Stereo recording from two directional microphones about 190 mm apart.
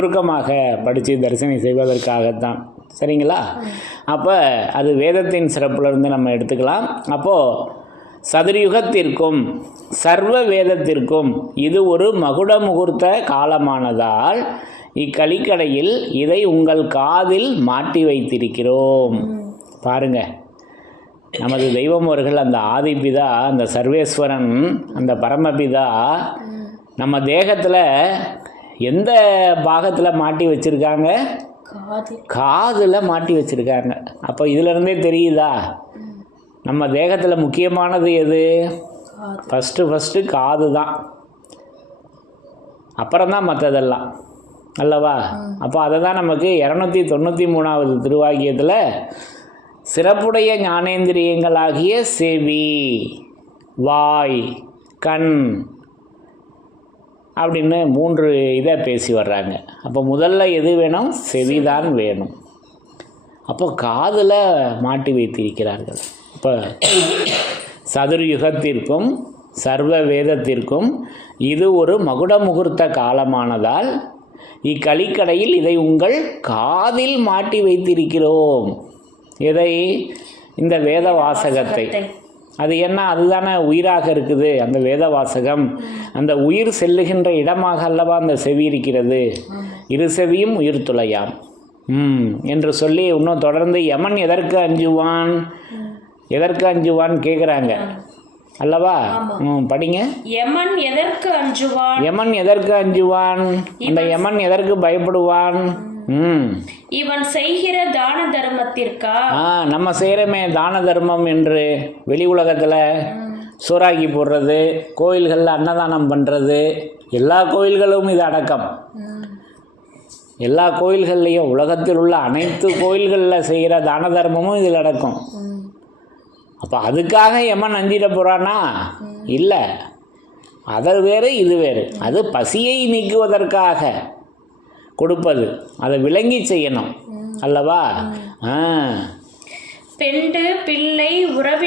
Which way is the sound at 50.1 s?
45° left (ahead or behind).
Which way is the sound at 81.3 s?
50° left (ahead or behind).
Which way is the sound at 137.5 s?
15° left (ahead or behind).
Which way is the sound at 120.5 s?
50° left (ahead or behind).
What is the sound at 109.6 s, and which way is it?
Speech, 45° left (ahead or behind).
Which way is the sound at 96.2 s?
50° left (ahead or behind).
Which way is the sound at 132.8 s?
45° left (ahead or behind).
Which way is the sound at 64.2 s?
45° left (ahead or behind).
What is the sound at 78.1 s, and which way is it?
Speech, 15° left (ahead or behind).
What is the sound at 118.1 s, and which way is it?
A man's voice, 15° left (ahead or behind).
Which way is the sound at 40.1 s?
50° left (ahead or behind).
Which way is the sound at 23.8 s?
50° left (ahead or behind).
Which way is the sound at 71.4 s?
50° left (ahead or behind).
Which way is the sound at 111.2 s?
50° left (ahead or behind).